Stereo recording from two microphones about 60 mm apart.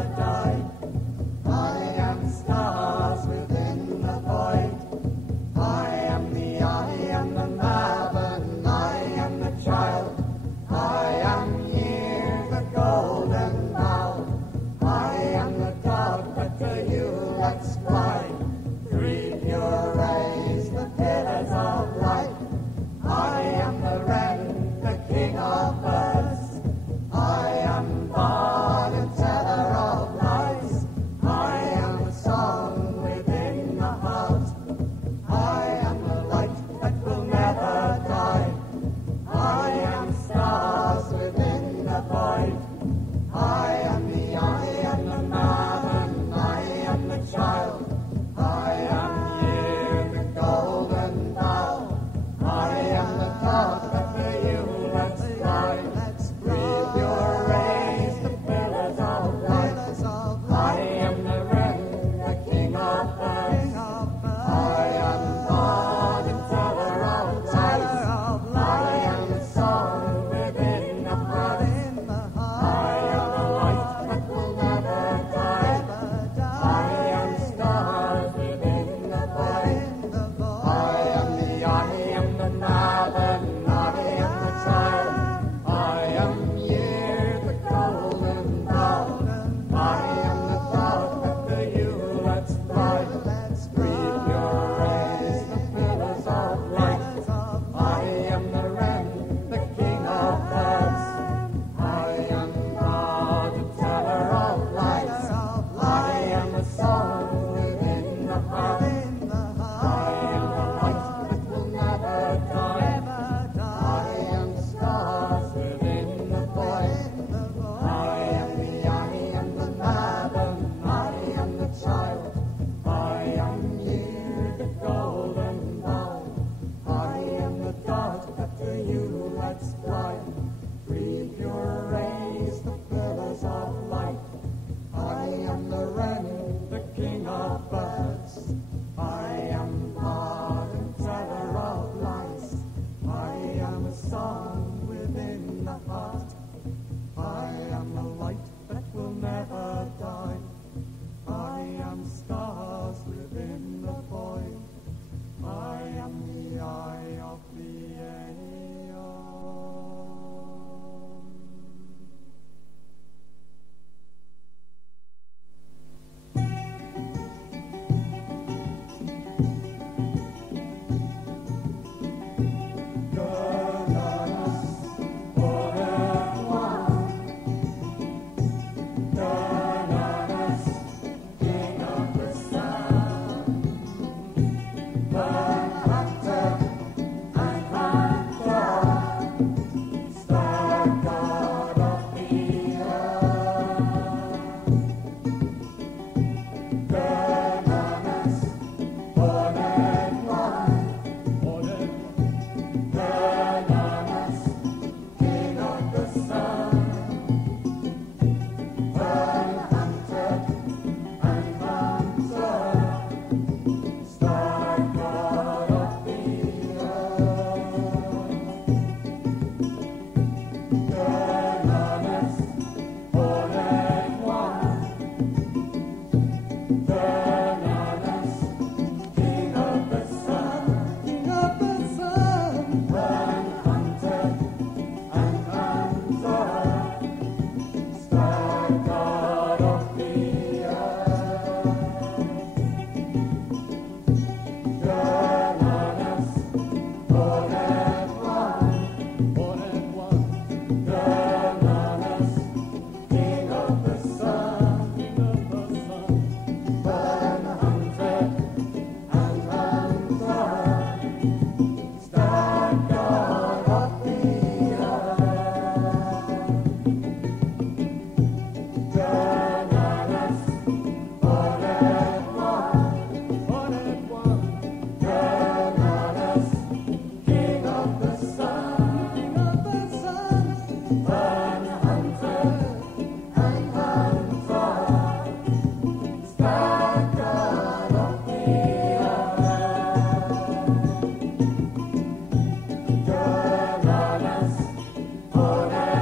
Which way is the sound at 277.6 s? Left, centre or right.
Left.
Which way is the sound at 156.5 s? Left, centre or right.
Left.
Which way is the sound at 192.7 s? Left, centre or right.
Left.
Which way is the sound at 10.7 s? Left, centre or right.
Left.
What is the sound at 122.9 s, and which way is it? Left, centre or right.
Music, left.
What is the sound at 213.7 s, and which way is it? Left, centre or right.
Music, left.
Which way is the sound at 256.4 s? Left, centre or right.
Left.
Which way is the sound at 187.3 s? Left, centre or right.
Left.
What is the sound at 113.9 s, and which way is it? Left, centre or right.
Music, left.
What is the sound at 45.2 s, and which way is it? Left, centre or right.
Music, left.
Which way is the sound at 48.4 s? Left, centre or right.
Left.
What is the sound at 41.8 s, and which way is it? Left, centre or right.
Music, left.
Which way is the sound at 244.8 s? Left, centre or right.
Left.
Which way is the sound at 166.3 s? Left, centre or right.
Left.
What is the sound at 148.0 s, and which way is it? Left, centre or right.
Music, left.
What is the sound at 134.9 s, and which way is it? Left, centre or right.
Music, left.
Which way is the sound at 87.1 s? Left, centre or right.
Left.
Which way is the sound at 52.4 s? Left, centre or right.
Left.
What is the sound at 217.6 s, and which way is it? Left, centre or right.
Music, left.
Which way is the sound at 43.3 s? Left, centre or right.
Left.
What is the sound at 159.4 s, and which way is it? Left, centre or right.
Music, left.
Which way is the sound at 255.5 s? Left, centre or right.
Left.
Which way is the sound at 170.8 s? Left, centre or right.
Left.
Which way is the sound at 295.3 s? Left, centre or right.
Left.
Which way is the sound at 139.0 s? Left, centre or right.
Left.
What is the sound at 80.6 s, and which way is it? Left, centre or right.
Music, left.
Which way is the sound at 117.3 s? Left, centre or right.
Left.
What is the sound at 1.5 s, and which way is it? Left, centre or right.
Music, left.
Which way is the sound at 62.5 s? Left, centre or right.
Left.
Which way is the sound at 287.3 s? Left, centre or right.
Left.